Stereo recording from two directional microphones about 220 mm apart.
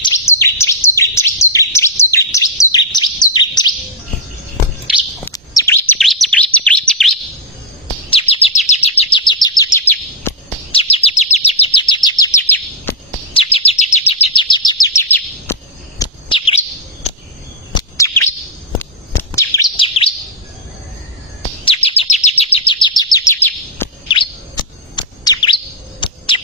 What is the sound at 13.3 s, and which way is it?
Chirp, 25° left (ahead or behind).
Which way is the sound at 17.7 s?
15° left (ahead or behind).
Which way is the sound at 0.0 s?
15° left (ahead or behind).